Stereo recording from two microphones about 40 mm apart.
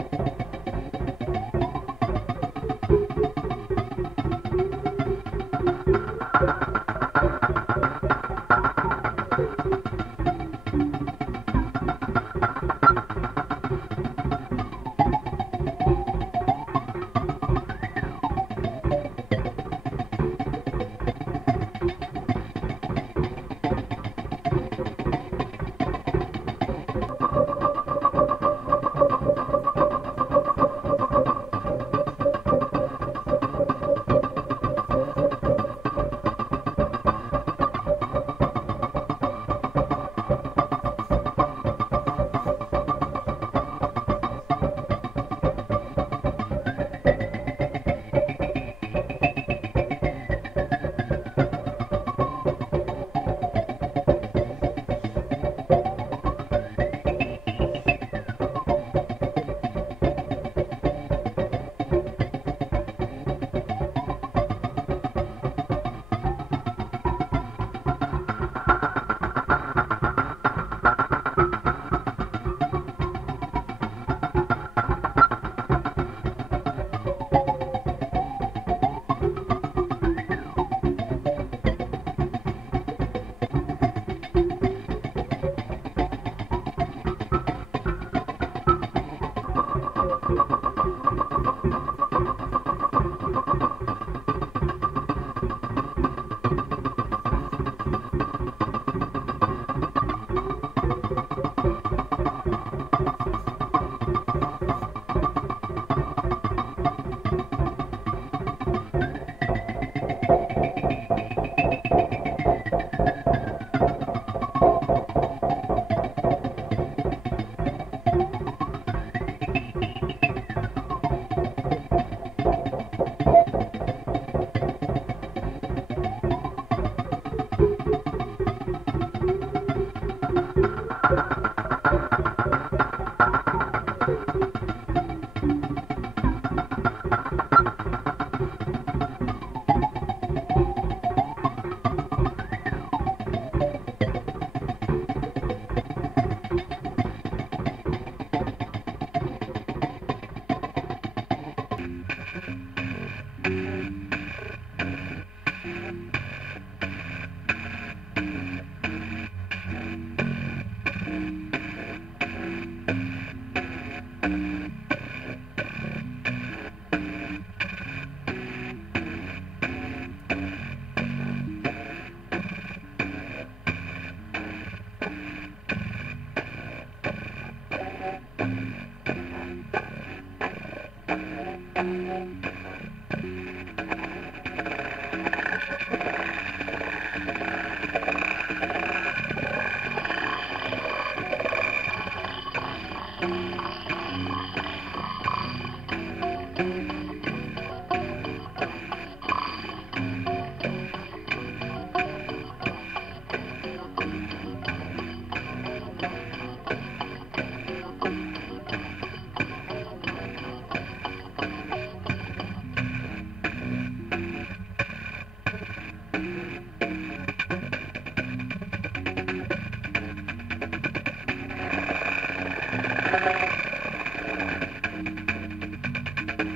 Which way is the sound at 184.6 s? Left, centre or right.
Centre.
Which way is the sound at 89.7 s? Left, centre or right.
Centre.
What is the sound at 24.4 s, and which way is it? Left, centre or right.
Music, right.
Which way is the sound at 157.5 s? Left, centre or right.
Centre.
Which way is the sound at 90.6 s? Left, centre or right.
Centre.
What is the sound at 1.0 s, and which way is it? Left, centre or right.
Music, centre.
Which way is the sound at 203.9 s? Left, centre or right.
Centre.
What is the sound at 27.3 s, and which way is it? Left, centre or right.
Music, centre.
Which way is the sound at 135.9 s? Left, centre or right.
Centre.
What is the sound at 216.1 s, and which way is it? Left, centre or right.
Music, centre.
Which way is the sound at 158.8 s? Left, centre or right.
Centre.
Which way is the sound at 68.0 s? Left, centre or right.
Centre.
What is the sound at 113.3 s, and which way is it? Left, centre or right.
Music, centre.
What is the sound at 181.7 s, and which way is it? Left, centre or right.
Music, centre.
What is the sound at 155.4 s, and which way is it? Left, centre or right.
Music, centre.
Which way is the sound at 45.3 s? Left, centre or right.
Centre.